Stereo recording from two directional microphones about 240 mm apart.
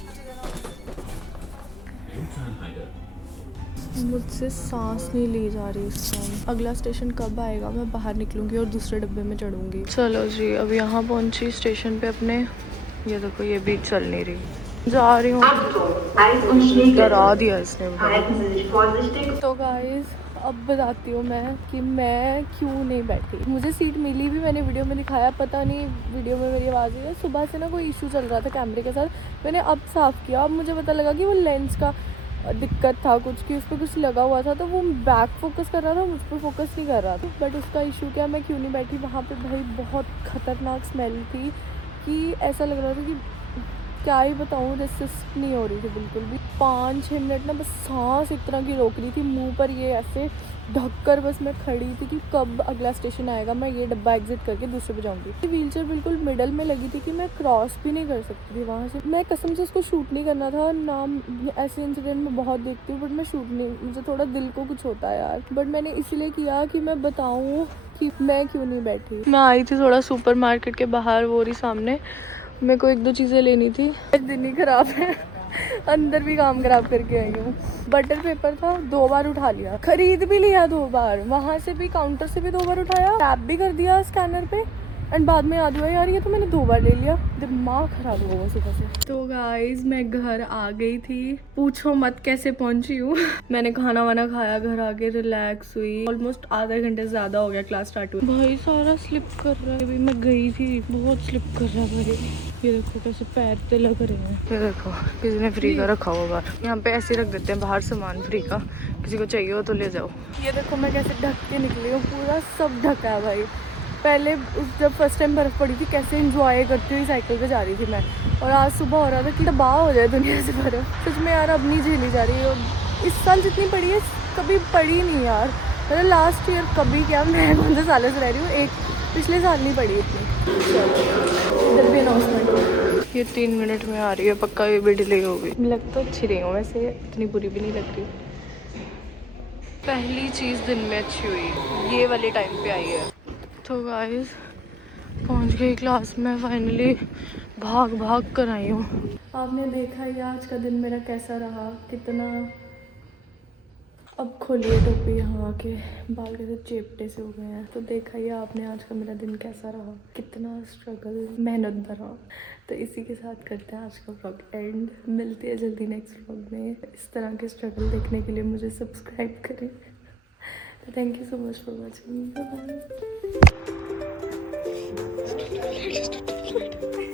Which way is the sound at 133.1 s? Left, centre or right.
Centre.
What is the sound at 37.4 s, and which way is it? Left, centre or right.
A woman's voice, centre.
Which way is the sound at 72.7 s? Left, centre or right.
Centre.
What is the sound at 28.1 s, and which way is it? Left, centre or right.
A woman's voice, centre.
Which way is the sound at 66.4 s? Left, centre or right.
Centre.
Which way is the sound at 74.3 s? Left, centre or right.
Centre.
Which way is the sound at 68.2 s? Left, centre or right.
Centre.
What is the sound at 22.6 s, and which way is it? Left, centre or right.
A woman's voice, centre.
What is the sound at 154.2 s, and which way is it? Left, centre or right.
A woman's voice, centre.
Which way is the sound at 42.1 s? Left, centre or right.
Centre.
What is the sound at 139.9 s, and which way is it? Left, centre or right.
Speech, centre.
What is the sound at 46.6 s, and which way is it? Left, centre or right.
Speech, centre.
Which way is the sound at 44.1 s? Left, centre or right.
Centre.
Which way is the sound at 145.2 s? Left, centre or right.
Centre.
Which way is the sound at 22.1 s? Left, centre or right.
Right.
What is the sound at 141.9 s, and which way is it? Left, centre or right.
Speech, centre.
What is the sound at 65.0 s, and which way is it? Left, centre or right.
Speech, centre.